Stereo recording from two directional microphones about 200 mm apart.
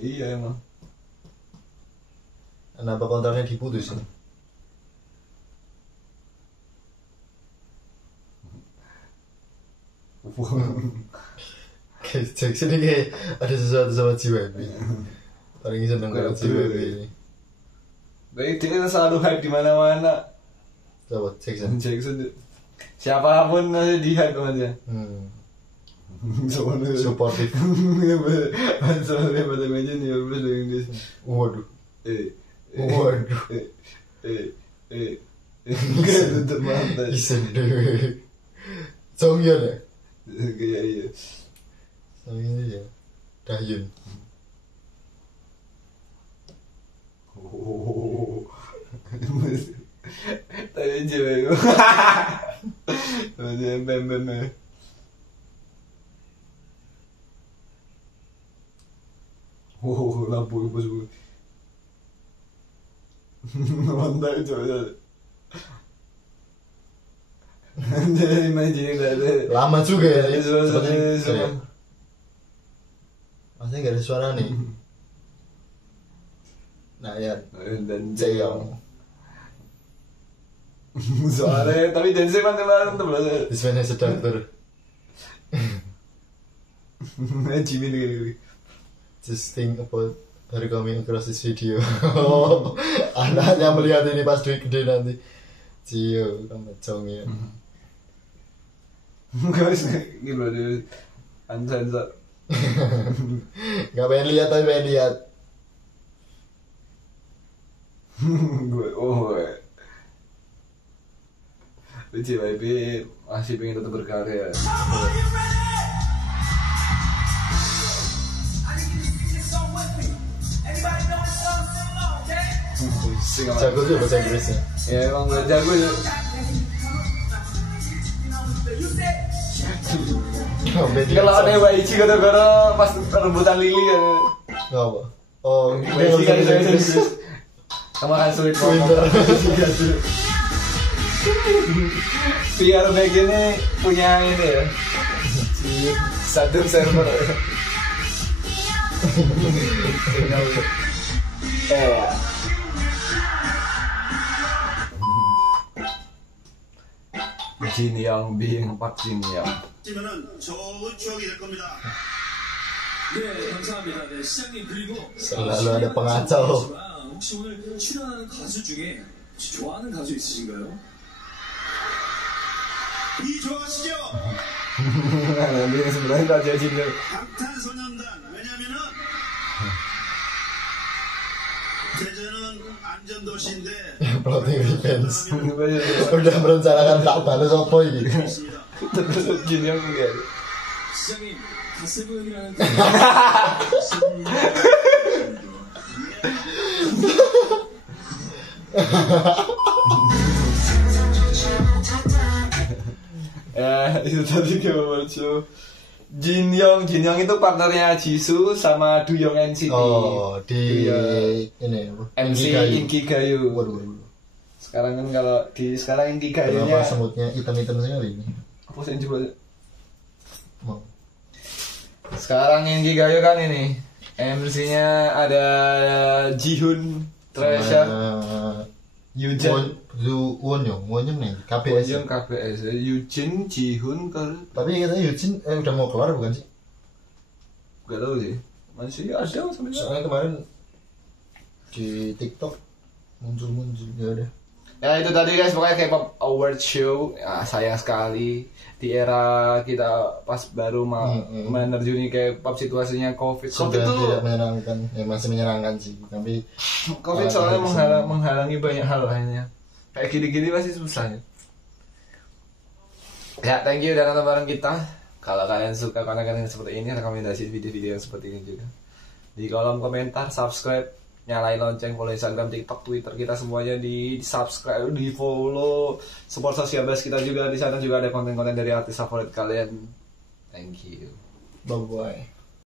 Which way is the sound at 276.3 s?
15° left (ahead or behind).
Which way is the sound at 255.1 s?
5° right (ahead or behind).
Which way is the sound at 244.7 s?
15° left (ahead or behind).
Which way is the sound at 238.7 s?
15° left (ahead or behind).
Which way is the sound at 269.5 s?
15° left (ahead or behind).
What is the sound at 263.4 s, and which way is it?
A man's voice, 15° left (ahead or behind).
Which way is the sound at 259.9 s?
15° left (ahead or behind).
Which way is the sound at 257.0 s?
15° left (ahead or behind).